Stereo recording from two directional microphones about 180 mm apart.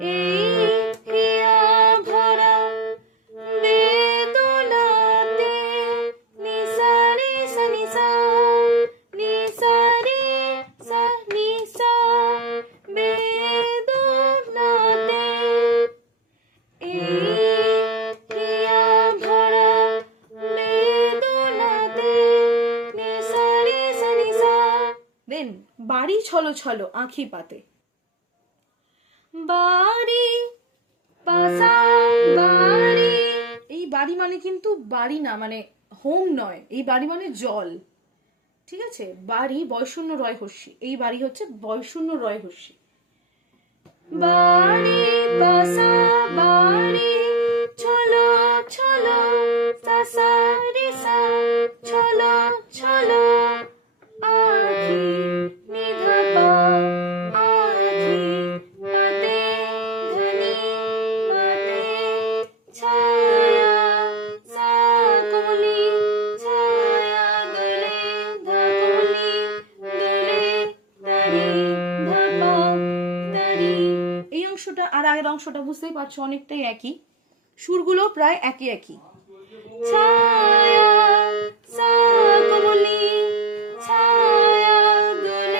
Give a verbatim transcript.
বাড়ি ছলো ছলো আঁখি পাতে, বাড়ি পাসা বাড়ি। এই বাড়ি মানে কিন্তু বাড়ি না, মানে হোম নয়, এই বাড়ি মানে জল, ঠিক আছে? বাড়ি বয়শূন্য রয় হস্যি, এই বাড়ি হচ্ছে বয়শূন্য রয় হস্যি। বাড়ি পাসা বাড়ি ছলো ছলো সাসা রে সা ছলো ছলো আঁখি নিধা পা আঁখি পাতে ধনি পাতে ছায়া সা কোমলি ছায়া দলে ধা কোমলি দলে দারি ধা পা দারি। এই অংশটা আর আগের অংশটা বুঝতেই পারছো অনেকটাই একই, সুরগুলো প্রায় একই একই। ছায়া সা কোমলি ছায়া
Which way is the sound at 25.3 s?
45° right (ahead or behind).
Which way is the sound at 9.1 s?
45° right (ahead or behind).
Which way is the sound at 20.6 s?
40° right (ahead or behind).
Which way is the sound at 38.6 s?
55° right (ahead or behind).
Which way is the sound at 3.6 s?
45° right (ahead or behind).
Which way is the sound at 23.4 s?
45° right (ahead or behind).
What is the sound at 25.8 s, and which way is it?
Speech, 40° right (ahead or behind).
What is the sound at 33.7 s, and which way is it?
A woman's voice, 55° right (ahead or behind).